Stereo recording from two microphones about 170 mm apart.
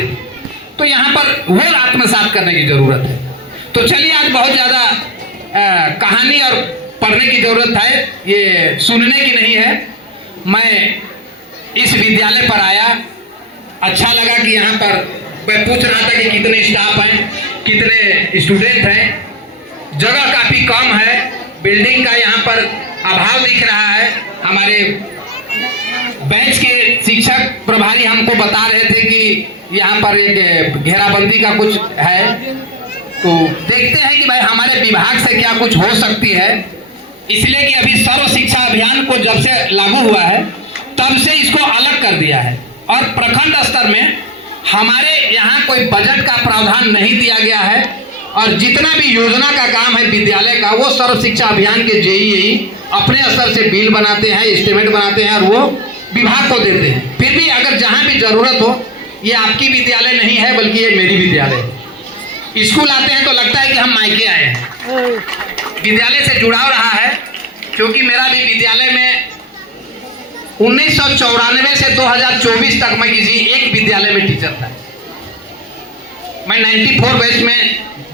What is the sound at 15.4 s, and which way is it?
A man's voice, 90° right.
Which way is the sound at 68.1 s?
15° right (ahead or behind).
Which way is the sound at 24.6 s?
50° right (ahead or behind).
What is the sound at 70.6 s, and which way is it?
A man's voice, 20° right (ahead or behind).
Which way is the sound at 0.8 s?
30° right (ahead or behind).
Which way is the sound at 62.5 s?
25° right (ahead or behind).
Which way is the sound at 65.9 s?
Centre (ahead or behind).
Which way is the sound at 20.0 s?
10° right (ahead or behind).